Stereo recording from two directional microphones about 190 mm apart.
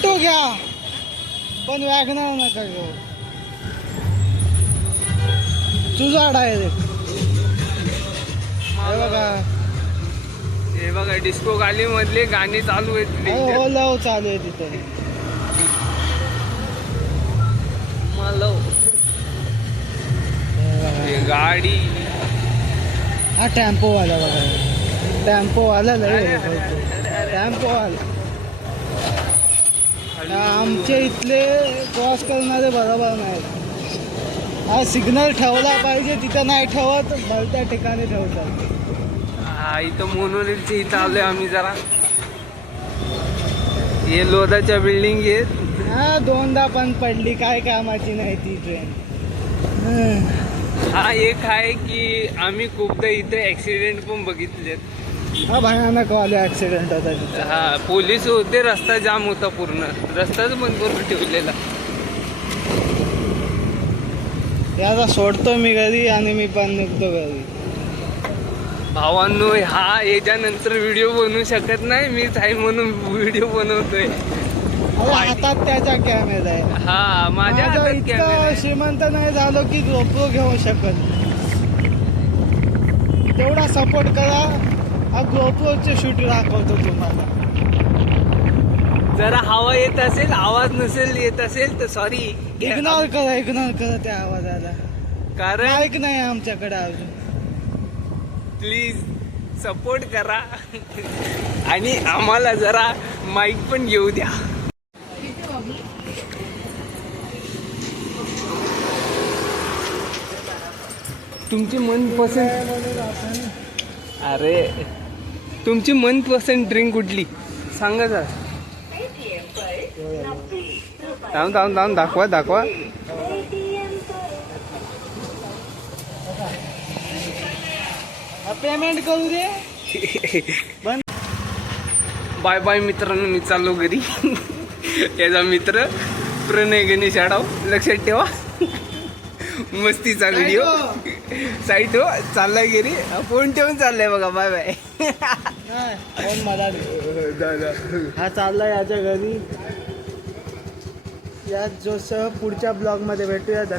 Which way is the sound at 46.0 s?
50° right (ahead or behind).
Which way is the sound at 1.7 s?
40° right (ahead or behind).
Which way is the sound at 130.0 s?
5° left (ahead or behind).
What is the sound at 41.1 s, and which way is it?
Speech, 10° left (ahead or behind).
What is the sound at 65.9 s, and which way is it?
Speech, 40° right (ahead or behind).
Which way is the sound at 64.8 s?
45° right (ahead or behind).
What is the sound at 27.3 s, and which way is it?
Speech, 50° right (ahead or behind).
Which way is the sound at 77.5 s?
55° right (ahead or behind).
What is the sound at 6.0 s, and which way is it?
Speech, 50° right (ahead or behind).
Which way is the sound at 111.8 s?
35° right (ahead or behind).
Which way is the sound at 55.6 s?
50° right (ahead or behind).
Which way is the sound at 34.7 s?
40° right (ahead or behind).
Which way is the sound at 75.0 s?
40° right (ahead or behind).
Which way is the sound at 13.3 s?
45° right (ahead or behind).